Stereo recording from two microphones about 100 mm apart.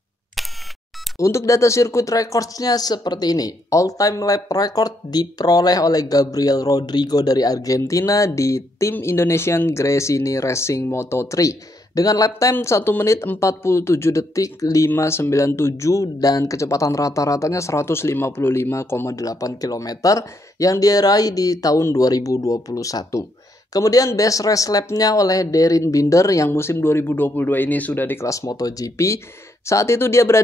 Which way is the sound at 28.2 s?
30° left (ahead or behind).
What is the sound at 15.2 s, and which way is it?
Speech, 30° left (ahead or behind).